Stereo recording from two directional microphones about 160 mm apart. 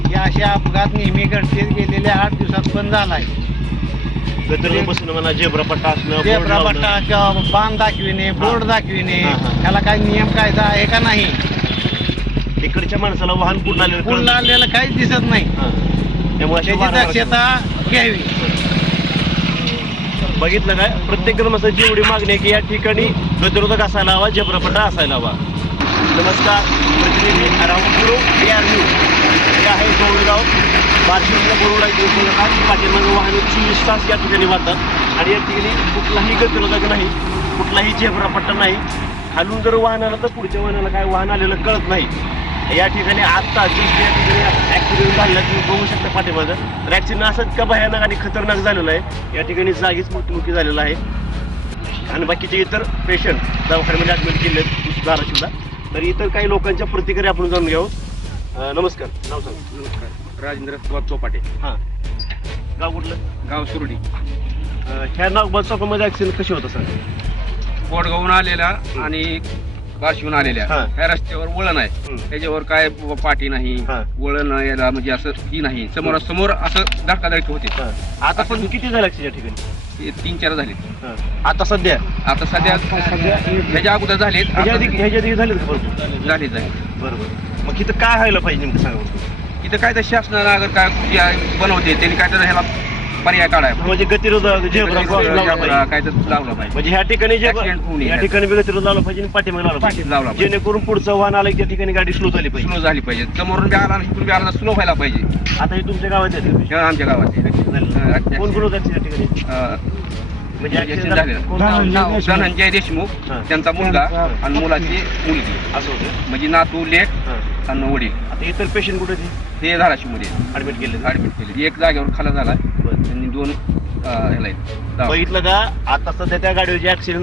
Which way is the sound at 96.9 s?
10° left (ahead or behind).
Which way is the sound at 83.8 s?
5° left (ahead or behind).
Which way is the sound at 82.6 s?
65° right (ahead or behind).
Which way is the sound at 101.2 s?
5° left (ahead or behind).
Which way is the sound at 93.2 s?
10° right (ahead or behind).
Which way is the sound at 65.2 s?
5° left (ahead or behind).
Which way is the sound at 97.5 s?
Centre (ahead or behind).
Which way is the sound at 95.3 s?
Centre (ahead or behind).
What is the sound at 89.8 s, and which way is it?
Speech, 5° right (ahead or behind).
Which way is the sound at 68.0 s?
Centre (ahead or behind).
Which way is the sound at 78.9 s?
5° left (ahead or behind).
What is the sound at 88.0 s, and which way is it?
Speech, 5° left (ahead or behind).